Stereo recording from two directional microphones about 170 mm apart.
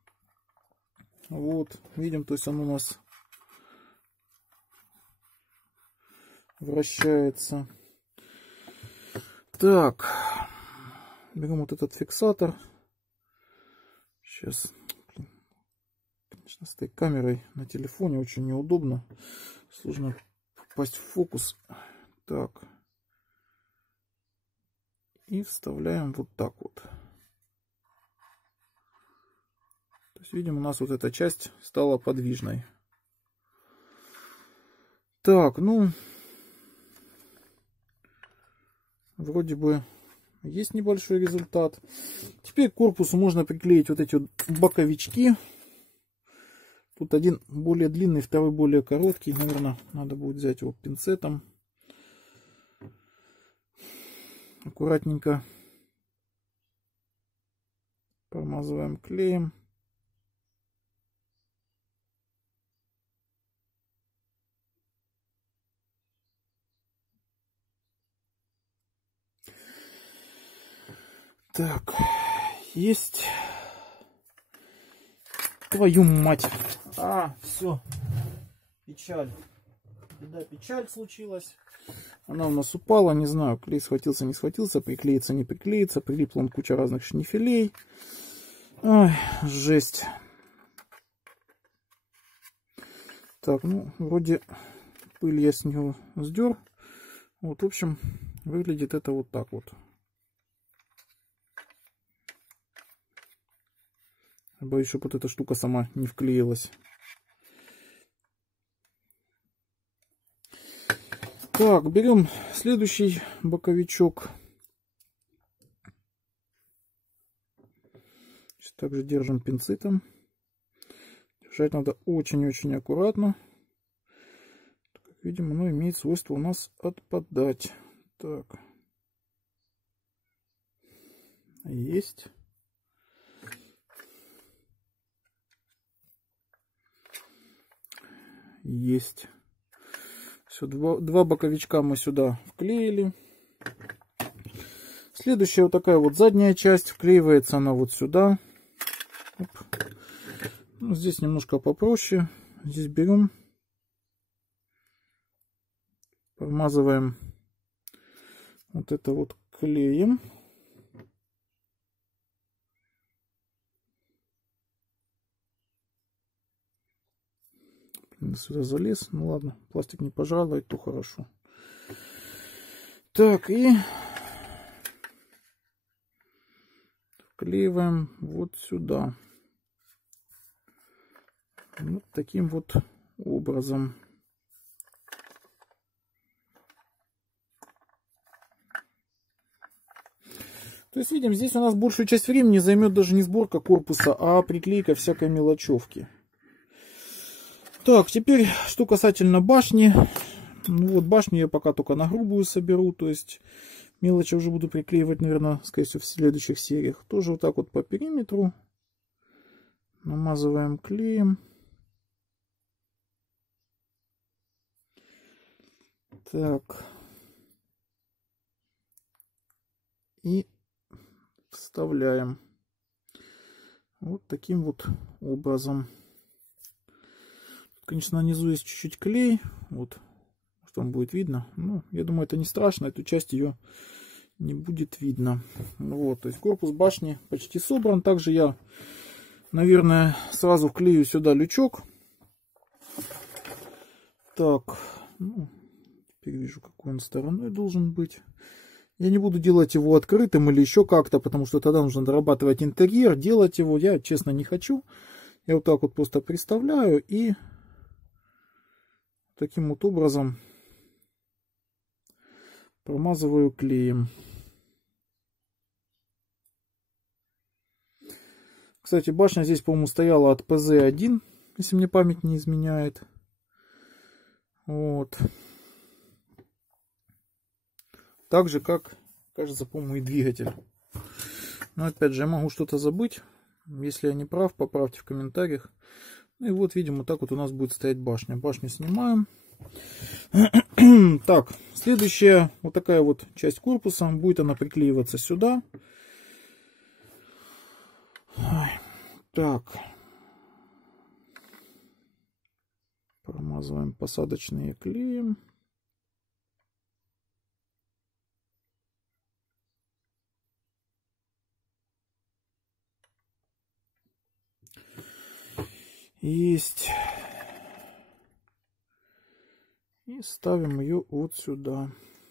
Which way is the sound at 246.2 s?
20° left (ahead or behind).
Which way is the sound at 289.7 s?
35° left (ahead or behind).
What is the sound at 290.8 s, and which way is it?
Speech, 45° left (ahead or behind).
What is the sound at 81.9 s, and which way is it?
Speech, 25° left (ahead or behind).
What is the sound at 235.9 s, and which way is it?
Speech, centre (ahead or behind).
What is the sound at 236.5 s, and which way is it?
Speech, 35° left (ahead or behind).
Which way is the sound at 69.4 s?
20° left (ahead or behind).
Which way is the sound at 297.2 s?
30° left (ahead or behind).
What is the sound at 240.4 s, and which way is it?
Speech, 15° left (ahead or behind).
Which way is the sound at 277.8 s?
15° left (ahead or behind).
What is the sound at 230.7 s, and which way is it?
Speech, 15° left (ahead or behind).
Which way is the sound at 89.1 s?
25° left (ahead or behind).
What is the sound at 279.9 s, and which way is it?
Speech, 10° left (ahead or behind).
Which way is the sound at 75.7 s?
40° left (ahead or behind).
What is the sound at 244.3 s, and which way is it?
Speech, 40° left (ahead or behind).